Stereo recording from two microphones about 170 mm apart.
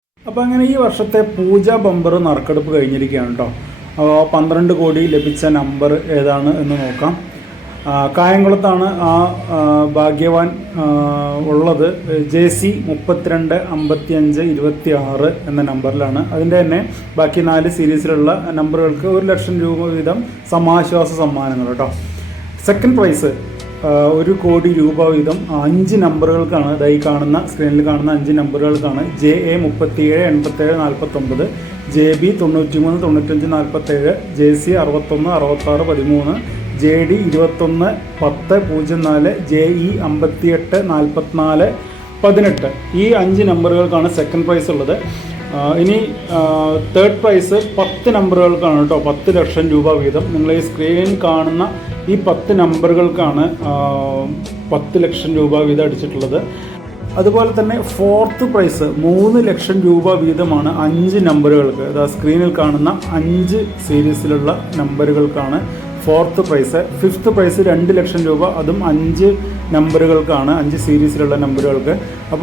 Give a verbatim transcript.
അപ്പോൾ അങ്ങനെ ഈ വർഷത്തെ പൂജ ബമ്പർ നറുക്കെടുപ്പ് കഴിഞ്ഞിരിക്കുകയാണ് കേട്ടോ. അപ്പോൾ പന്ത്രണ്ട് കോടി ലഭിച്ച നമ്പർ ഏതാണ് എന്ന് നോക്കാം. കായംകുളത്താണ് ആ ഭാഗ്യവാൻ ഉള്ളത്. ജെ സി മുപ്പത്തിരണ്ട് അമ്പത്തി അഞ്ച് ഇരുപത്തി ആറ് എന്ന നമ്പറിലാണ്. അതിൻ്റെ തന്നെ ബാക്കി നാല് സീരീസിലുള്ള നമ്പറുകൾക്ക് ഒരു ലക്ഷം രൂപ വീതം സമാശ്വാസ സമ്മാനങ്ങൾ കേട്ടോ. സെക്കൻഡ് പ്രൈസ് ഒരു കോടി രൂപ വീതം അഞ്ച് നമ്പറുകൾക്കാണ്. ഇതായി കാണുന്ന സ്ക്രീനിൽ കാണുന്ന അഞ്ച് നമ്പറുകൾക്കാണ്. ജെ എ മുപ്പത്തിയേഴ് എൺപത്തേഴ് നാൽപ്പത്തൊമ്പത്, ജെ ബി തൊണ്ണൂറ്റി മൂന്ന് തൊണ്ണൂറ്റഞ്ച് നാൽപ്പത്തേഴ്, ജെ സി അറുപത്തൊന്ന് അറുപത്താറ് പതിമൂന്ന്, ജെ ഡി ഇരുപത്തൊന്ന് പത്ത് പൂജ്യം നാല്, ജെ ഇ അമ്പത്തിയെട്ട് നാൽപ്പത്തിനാല് പതിനെട്ട്. ഈ അഞ്ച് നമ്പറുകൾക്കാണ് സെക്കൻഡ് പ്രൈസ് ഉള്ളത്. ഇനി തേർഡ് പ്രൈസ് പത്ത് നമ്പറുകൾക്കാണ് കേട്ടോ. പത്ത് ലക്ഷം രൂപ വീതം. നിങ്ങൾ ഈ സ്ക്രീനിൽ കാണുന്ന ഈ പത്ത് നമ്പറുകൾക്കാണ് പത്ത് ലക്ഷം രൂപ വീതം അടിച്ചിട്ടുള്ളത്. അതുപോലെ തന്നെ ഫോർത്ത് പ്രൈസ് മൂന്ന് ലക്ഷം രൂപ വീതമാണ് അഞ്ച് നമ്പറുകൾക്ക്. അതാ സ്ക്രീനിൽ കാണുന്ന അഞ്ച് സീരീസിലുള്ള നമ്പറുകൾക്കാണ് ഫോർത്ത് പ്രൈസ്. ഫിഫ്ത്ത് പ്രൈസ് രണ്ട് ലക്ഷം രൂപ, അതും അഞ്ച് നമ്പറുകൾക്കാണ്, അഞ്ച് സീരീസിലുള്ള നമ്പറുകൾക്ക്.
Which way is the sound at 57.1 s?
20° right (ahead or behind).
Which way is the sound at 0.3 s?
20° right (ahead or behind).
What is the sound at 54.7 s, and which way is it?
Speech, 5° right (ahead or behind).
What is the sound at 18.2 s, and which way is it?
A man's voice, 15° right (ahead or behind).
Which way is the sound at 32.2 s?
20° right (ahead or behind).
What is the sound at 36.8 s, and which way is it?
Speech, 15° right (ahead or behind).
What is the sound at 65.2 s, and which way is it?
Speech, 15° right (ahead or behind).